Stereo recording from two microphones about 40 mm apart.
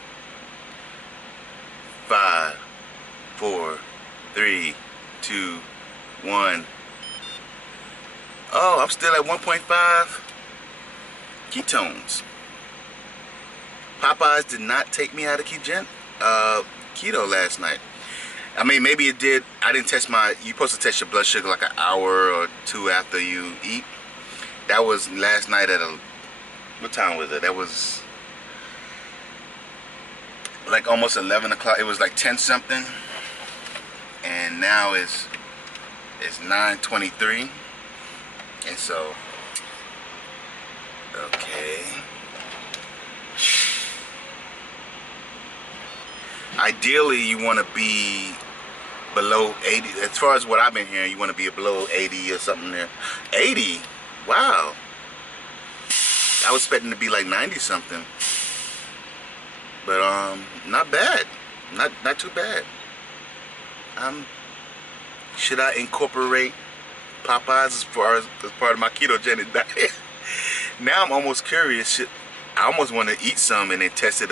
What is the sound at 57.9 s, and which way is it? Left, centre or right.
Hiss, left.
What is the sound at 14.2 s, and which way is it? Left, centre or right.
Speech, centre.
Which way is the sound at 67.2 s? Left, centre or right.
Left.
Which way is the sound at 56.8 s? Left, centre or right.
Left.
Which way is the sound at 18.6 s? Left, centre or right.
Centre.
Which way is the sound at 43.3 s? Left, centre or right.
Left.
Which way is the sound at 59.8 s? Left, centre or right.
Centre.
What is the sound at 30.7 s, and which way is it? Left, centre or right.
A man's voice, left.